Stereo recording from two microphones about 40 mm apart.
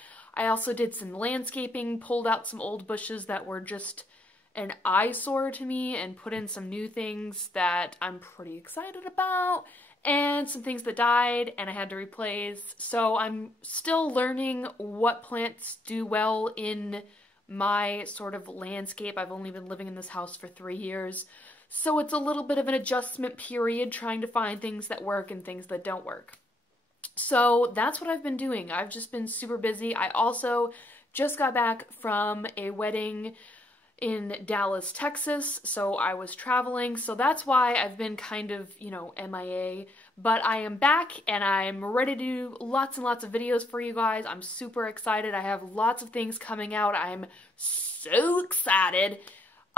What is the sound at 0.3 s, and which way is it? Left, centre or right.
A woman's voice, left.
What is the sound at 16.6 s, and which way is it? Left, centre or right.
A woman's voice, left.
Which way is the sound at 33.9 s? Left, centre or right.
Left.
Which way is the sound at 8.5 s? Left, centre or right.
Left.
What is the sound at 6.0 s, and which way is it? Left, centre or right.
A woman's voice, left.